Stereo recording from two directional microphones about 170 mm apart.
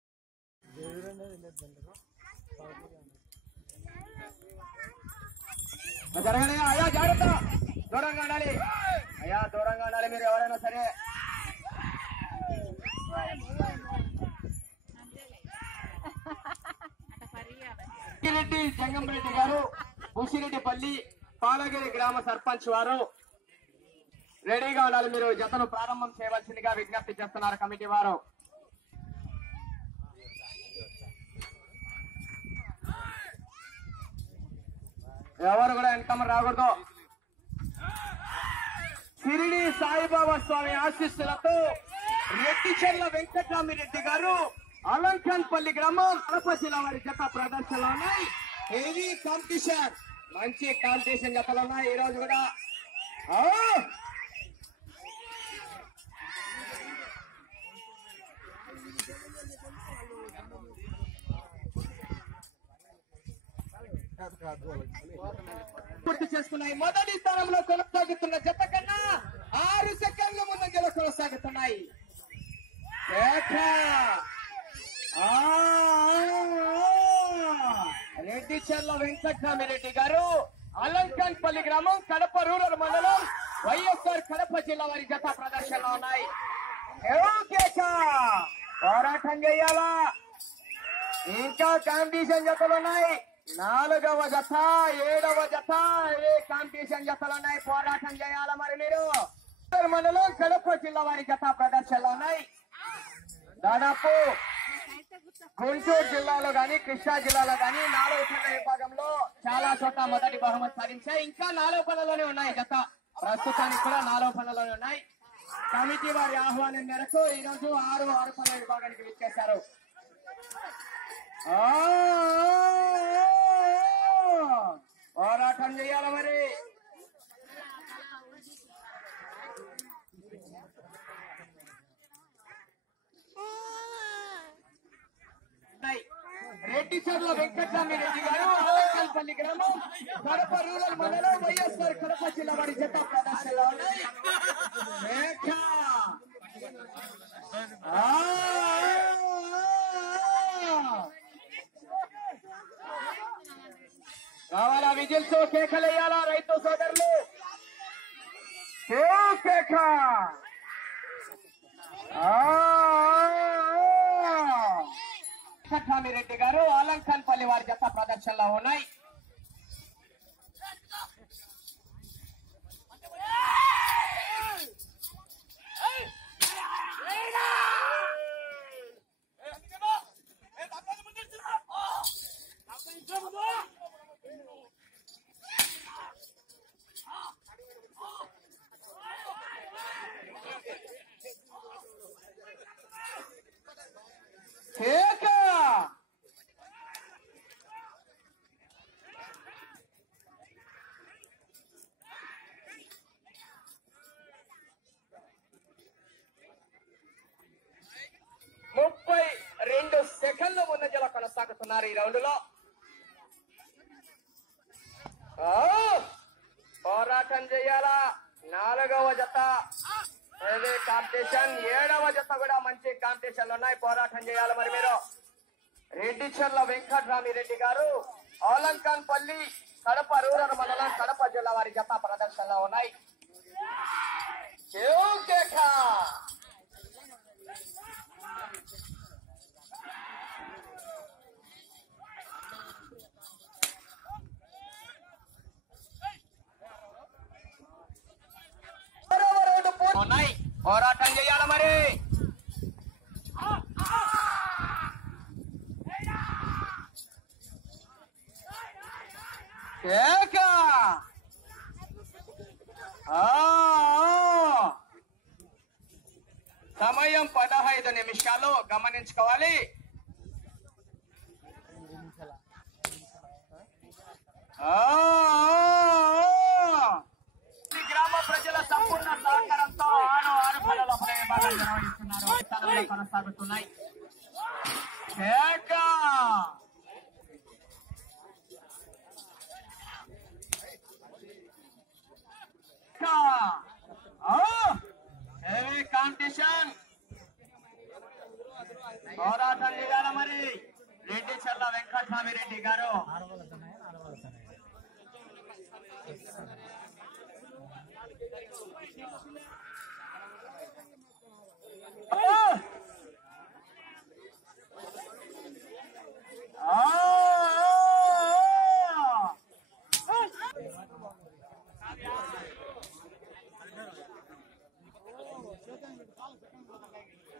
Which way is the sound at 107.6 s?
20° left (ahead or behind).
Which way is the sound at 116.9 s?
55° left (ahead or behind).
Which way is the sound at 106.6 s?
10° left (ahead or behind).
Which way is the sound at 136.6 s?
50° left (ahead or behind).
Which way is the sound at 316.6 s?
30° left (ahead or behind).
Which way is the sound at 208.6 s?
45° left (ahead or behind).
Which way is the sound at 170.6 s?
10° right (ahead or behind).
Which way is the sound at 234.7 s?
55° right (ahead or behind).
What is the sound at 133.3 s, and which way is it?
Baby cry, 30° right (ahead or behind).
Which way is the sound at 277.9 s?
Centre (ahead or behind).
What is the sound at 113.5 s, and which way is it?
Speech, 20° left (ahead or behind).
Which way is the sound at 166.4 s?
55° right (ahead or behind).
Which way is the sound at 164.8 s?
20° left (ahead or behind).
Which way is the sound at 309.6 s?
Centre (ahead or behind).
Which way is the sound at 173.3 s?
10° left (ahead or behind).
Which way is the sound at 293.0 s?
20° left (ahead or behind).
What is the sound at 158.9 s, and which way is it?
A man's voice, 10° left (ahead or behind).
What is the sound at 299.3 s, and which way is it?
A man's voice, 10° left (ahead or behind).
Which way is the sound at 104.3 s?
25° left (ahead or behind).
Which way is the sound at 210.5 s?
35° left (ahead or behind).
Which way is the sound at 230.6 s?
25° right (ahead or behind).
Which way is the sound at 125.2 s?
65° left (ahead or behind).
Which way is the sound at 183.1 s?
10° right (ahead or behind).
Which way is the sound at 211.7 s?
45° left (ahead or behind).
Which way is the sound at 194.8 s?
40° left (ahead or behind).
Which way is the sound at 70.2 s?
60° left (ahead or behind).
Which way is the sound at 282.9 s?
15° left (ahead or behind).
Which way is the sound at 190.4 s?
60° right (ahead or behind).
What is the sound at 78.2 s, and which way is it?
A man's voice, 45° left (ahead or behind).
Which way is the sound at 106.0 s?
5° right (ahead or behind).